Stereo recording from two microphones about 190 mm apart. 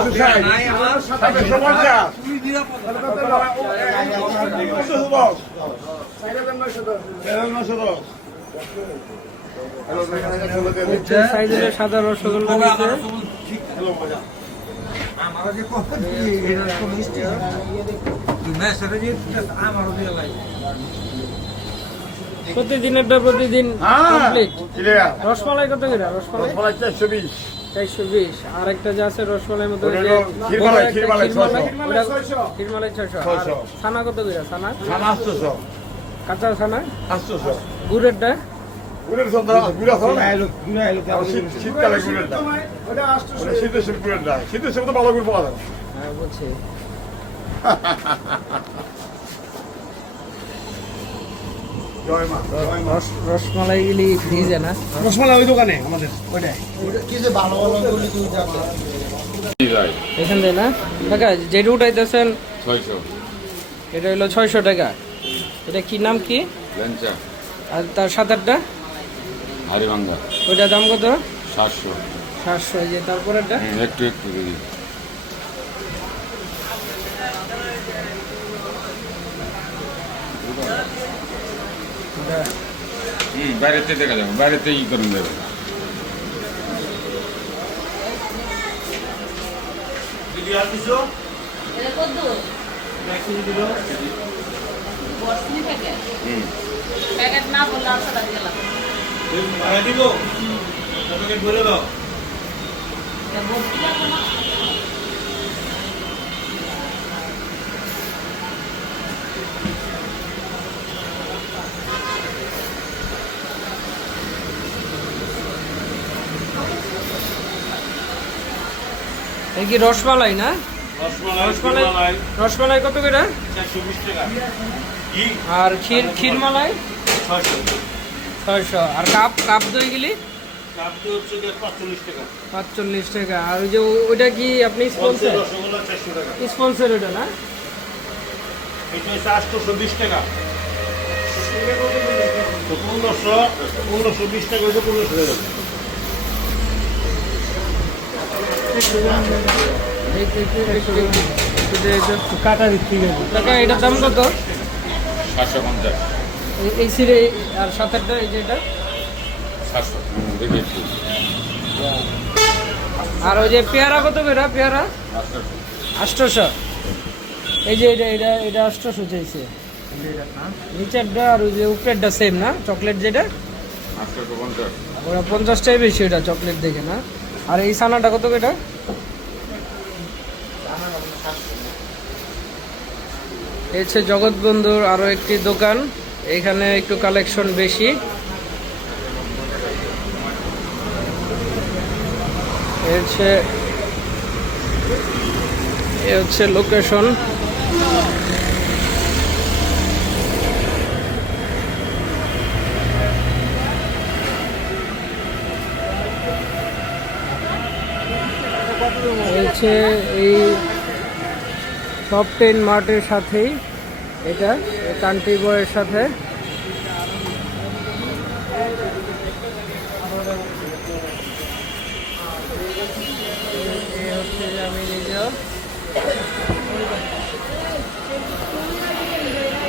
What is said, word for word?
সাদা রসগোল্লা প্রতিদিনেরটা প্রতিদিন রসমালাই কত করে? রসমালাই চারশো বিশ চারশো বিশ আর একটা যা আছে রসমালাই মতো ক্ষীরমালাই ছয়শো। ছানা কত করে? ছানা আটশো। কাঁচা ছানা আটশো। গুড়েরটা বলছি রসমালাই গুলি ফ্রিজে না? রসমালাই ওই দোকানে আমাদের এখান থেকে না টাকা যেটা উঠাইতেছেন এটা হলো ছয়শো টাকা। এটা কি নাম কি? আর তার সাত আটটা হাড়িভাঙ্গা ওইটার দাম কত? সাতশো। সাতশো। যে তারপর একটা একটু একটু বাইরেতে দেখা যাবে, বাইরেতে ই করুন যাবে। এই কি রসমালাই না? রসমালাই রসমালাই কত করে? চারশো বিশ টাকা। আর ক্ষীর ক্ষীরমালাই ছয়শো। ছয়শো। আর কাপ কাপ দই গেলি কাপ দই হচ্ছে পাঁচচল্লিশ টাকা। পাঁচচল্লিশ টাকা। আর ওই যে ওইটা কি আপনি স্পন্সর? রসগোল্লা চারশো টাকা স্পন্সর ওটা না? এটা হচ্ছে আটশো বিশ টাকা। পনেরোশো পনেরোশো বিশ টাকা হচ্ছে পনেরোশো টাকা। কাটা দিচ্ছি টাকা। এটার দাম কত? সাতশো পঞ্চাশ। এই সিরে আর সাত আটটা এই যে এটা সাতশো। আর ওই যে পেয়ারা কত করে? পেয়ারা আটশোশো। এই যে এটা এটা এটা আটশোশো চাইছে নিচেরটা। আর ওই যে উপরেরটা সেম না? চকলেট যেটা ওরা পঞ্চাশটাই বেশি ওটা চকলেট দেখে না? আর এই ছানাটা কত এটা? এই হচ্ছে জগৎবন্ধুর আরো একটি দোকান। এখানে একটু কালেকশন বেশি। এই হচ্ছে এই হচ্ছে লোকেশন। হচ্ছে এই টপ টেন মার্টের সাথেই এটা কান্ট্রি বয়ের সাথে। হচ্ছে যে আমি নিজেও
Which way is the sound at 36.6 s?
15° left (ahead or behind).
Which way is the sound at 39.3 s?
Centre (ahead or behind).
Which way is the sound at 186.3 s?
5° left (ahead or behind).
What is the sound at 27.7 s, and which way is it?
Speech, 25° left (ahead or behind).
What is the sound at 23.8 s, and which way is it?
A man's voice, centre (ahead or behind).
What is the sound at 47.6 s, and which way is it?
Snicker, 25° right (ahead or behind).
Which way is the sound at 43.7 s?
Centre (ahead or behind).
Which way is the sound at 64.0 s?
5° right (ahead or behind).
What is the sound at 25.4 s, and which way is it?
Speech, 25° left (ahead or behind).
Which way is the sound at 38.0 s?
20° left (ahead or behind).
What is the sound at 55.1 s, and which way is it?
Speech, 60° left (ahead or behind).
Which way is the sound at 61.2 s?
5° right (ahead or behind).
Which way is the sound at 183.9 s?
15° left (ahead or behind).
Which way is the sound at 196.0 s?
10° right (ahead or behind).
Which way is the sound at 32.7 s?
20° left (ahead or behind).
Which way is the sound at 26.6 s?
10° left (ahead or behind).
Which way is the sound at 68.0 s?
5° right (ahead or behind).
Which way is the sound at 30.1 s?
Centre (ahead or behind).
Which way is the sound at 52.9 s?
15° left (ahead or behind).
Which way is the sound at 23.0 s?
30° left (ahead or behind).